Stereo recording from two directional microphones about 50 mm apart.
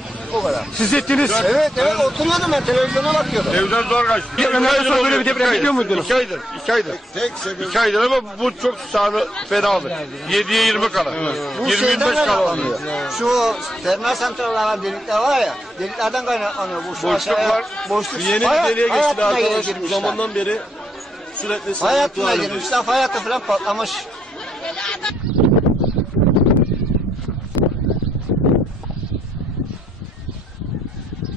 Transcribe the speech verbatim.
O kadar. Siz ettiniz. Evet evet oturuyordum ben televizyona bakıyordum. Televizyon zor kaçtı. Depremden sonra böyle bir deprem biliyor muydunuz? İki aydır. İki aydır. Tek sebebi. İki aydır ama bu çok sağlı fenadır. yediye yirmi kadar. Bu yirmi yirmi beş kadar. Şu termal santrallara delikler var ya. Deliklerden kaynaklanıyor bu. Şu boşluk var. Boşluk. Yeni bir deliğe geçti arkadaş. Bu zamandan beri sürekli fay hattına girmişler. Fay hattı falan patlamış.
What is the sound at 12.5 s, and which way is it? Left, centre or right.
A man's voice, centre.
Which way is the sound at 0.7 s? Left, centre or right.
Centre.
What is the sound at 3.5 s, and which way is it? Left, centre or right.
A man's voice, centre.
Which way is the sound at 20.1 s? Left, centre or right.
Centre.